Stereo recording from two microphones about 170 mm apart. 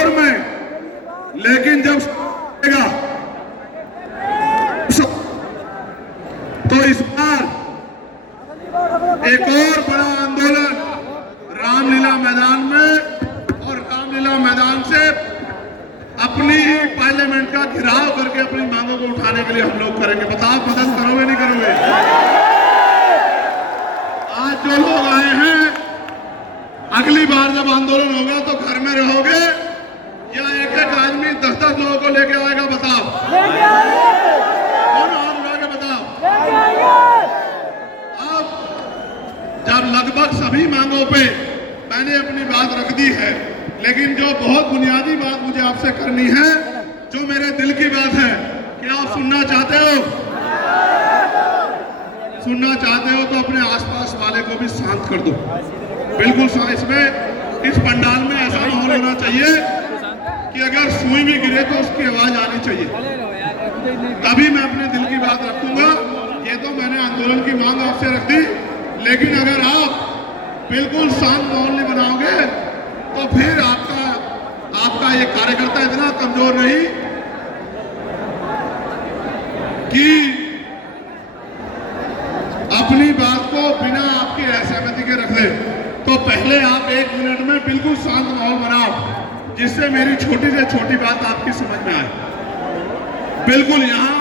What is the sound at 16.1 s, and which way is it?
A man's voice, 75° left (ahead or behind).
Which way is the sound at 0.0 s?
80° left.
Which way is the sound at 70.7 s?
55° left (ahead or behind).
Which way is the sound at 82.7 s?
70° left (ahead or behind).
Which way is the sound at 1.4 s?
75° left (ahead or behind).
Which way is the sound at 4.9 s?
75° left (ahead or behind).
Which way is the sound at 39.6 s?
75° left (ahead or behind).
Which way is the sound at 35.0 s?
75° left (ahead or behind).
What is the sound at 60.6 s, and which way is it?
A man's voice, 65° left (ahead or behind).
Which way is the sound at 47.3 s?
70° left (ahead or behind).